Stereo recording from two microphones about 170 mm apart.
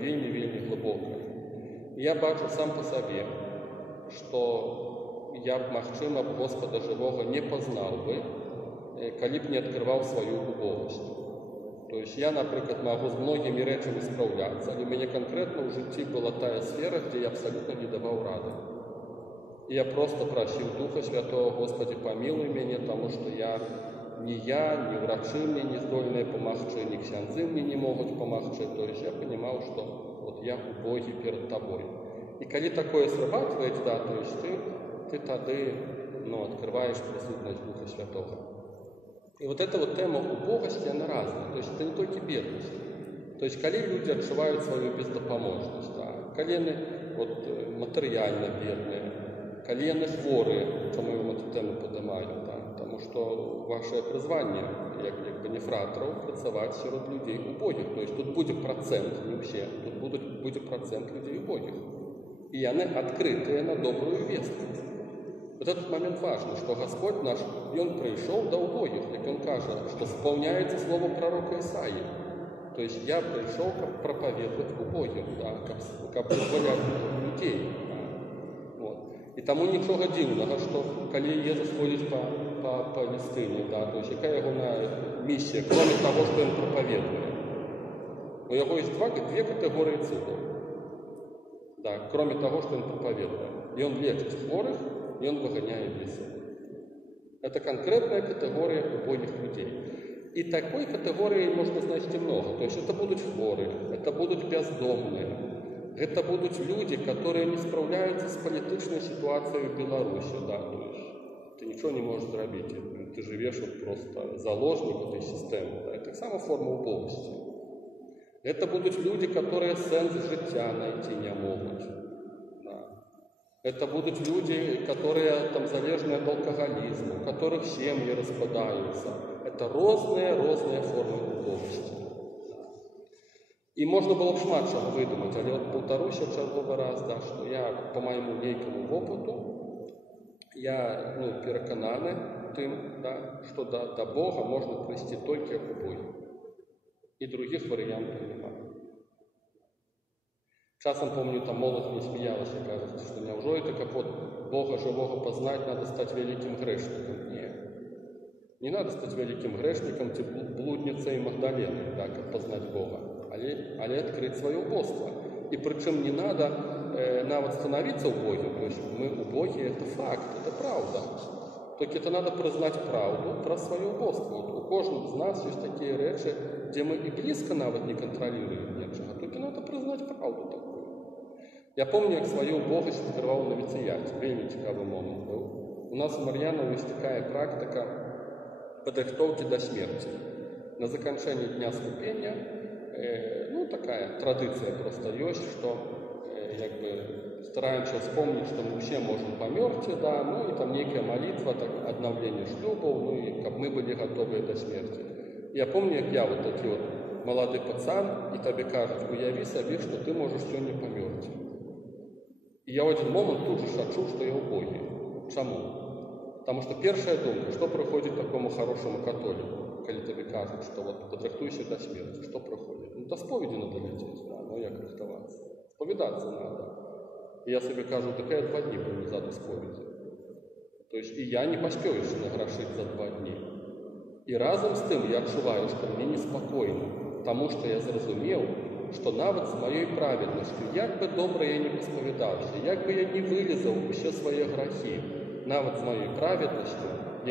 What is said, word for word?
вельмі-вельмі глыбокая. Я бачу сам па сабе, што я б, магчыма, Господа жывога не пазнаў бы, калі б не адкрываў сваю убогасць. То есть я, напрыклад, магу з многімі рэчамі спраўляцца, але ў мяне канкрэтна ў жыцці была тая сфера, дзе я абсалютна не даваў рады. І я проста прасіў Духа Святого: Господи, памілуй мяне, таму што я ні я, ні ўрачы мне не здольныя памагчы, ні ксяндзы мне не могуць памагчы. То есть я панимаў, што вот я убогі перад табой. І калі такое срабатваецца, да, то есть ты, ты тады, ну, открываешь присутнасць Духа Святого. И вот эта вот тема убогости, она разная. То есть это не только бедность. То есть когда люди отчувают свою бездопоможность, да, когда они вот, материально бедные, когда они хворые, то мы вам эту тему поднимаем, да, потому что ваше призвание, как бенефраторов, працаваць сярод людей убогих. То есть тут будет процент, не все, тут будет, будет процент людей убогих. И они открытые на добрую вестку. Вот этот момент важный, что Господь наш, и Он пришел до убогих, как Он кажет, что исполняется слово пророка Исаии. То есть я пришел как проповедовать убогим, да, как, как позволять людей. Да. Вот. И тому ничего дивного, что когда Иисус ходит по, по, по Палестине, да, то есть какая его миссия, кроме того, что Он проповедует. У него есть два, две категории цудов. Да, кроме того, что Он проповедует. И Он лечит хворых, и Он выгоняет бесов. Это конкретная категория убогих людей. И такой категории можно знать много. То есть это будут хворые, это будут бездомные, это будут люди, которые не справляются с политической ситуацией в Беларуси. Да, то есть ты ничего не можешь сделать, ты живешь вот просто заложник этой системы. Да, это самая форма убогости. Это будут люди, которые сенс життя найти не могут. Это будут люди, которые там залежны от алкоголизма, у которых семьи распадаются. Это разные-разные формы убогости. И можно было бы шмат чего выдумать, але вот повторюся черговий раз, да, что я по моему нейкому опыту, я ну, переконаны тем, да, что до, до Бога можно прийти только к убогим. И других вариантов немає. Часом, помню, там молодь не смеялась, и кажется, что не уже это как вот Бога живого познать, надо стать великим грешником. Нет. Не надо стать великим грешником, типа блудницей Магдаленой, да, как познать Бога, але, але открыть свое убогство. И причем не надо э, навод становиться убогим, то есть мы убогие, это факт, это правда. Только это надо признать правду про свое убогство. Вот у каждого из нас есть такие речи, где мы и близко навод не контролируем ничего, только надо признать правду такую. Я помню, як свою убогость відкривав на віцеяті. Вельми цікавий момент був. У нас у Мар'янові є така практика підготовки до смерти. На закінченні Дня Скупення, э, ну, такая традиция просто есть, что э, как бы стараемся вспомнить, что мы все можем померти, да, ну и там некая молитва, так, обновление шлюбов, ну и как мы были готовы до смерти. Я помню, как я вот такой вот молодой пацан, и тебе кажут, уяви себе, что ты можешь сегодня померти. И я в один момент тут же шачу, что я убогий. Чему? Потому что первая думка, что проходит такому хорошему католику, когда тебе кажут, что вот подрихтуйся до смерти, что проходит? Ну, до споведи надо лететь, да, ну як рихтоваться. Споведаться надо. И я себе кажу, так я два дня провезу до споведи. То есть и я не поспею нагрошить за два дня. И разом с тем я отчуваю, что мне неспокойно, потому что я зразумел, что навод с моей праведностью, як бы добро я не посповедався, як бы я не вылезал все свои грехи, навод с моей праведностью,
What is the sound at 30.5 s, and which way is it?
A man's voice, 15° left (ahead or behind).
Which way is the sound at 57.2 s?
15° left (ahead or behind).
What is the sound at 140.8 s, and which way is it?
A man's voice, 15° left (ahead or behind).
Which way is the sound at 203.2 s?
15° left (ahead or behind).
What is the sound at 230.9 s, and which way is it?
A man's voice, 20° left (ahead or behind).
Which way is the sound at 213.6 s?
15° left (ahead or behind).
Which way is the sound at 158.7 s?
15° left (ahead or behind).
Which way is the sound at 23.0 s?
15° left (ahead or behind).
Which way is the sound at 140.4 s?
15° left (ahead or behind).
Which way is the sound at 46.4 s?
15° left (ahead or behind).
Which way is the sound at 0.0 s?
20° left (ahead or behind).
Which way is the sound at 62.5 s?
15° left (ahead or behind).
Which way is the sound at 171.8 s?
15° left (ahead or behind).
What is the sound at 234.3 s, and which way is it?
A man's voice, 15° left (ahead or behind).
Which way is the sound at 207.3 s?
15° left (ahead or behind).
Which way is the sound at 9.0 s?
15° left (ahead or behind).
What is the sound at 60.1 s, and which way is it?
A man's voice, 15° left (ahead or behind).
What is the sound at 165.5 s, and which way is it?
A man's voice, 15° left (ahead or behind).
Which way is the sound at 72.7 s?
15° left (ahead or behind).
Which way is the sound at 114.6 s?
15° left (ahead or behind).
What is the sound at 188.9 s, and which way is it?
A man's voice, 15° left (ahead or behind).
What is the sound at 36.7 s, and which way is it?
A man's voice, 20° left (ahead or behind).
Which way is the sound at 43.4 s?
15° left (ahead or behind).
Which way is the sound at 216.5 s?
15° left (ahead or behind).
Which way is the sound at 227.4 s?
15° left (ahead or behind).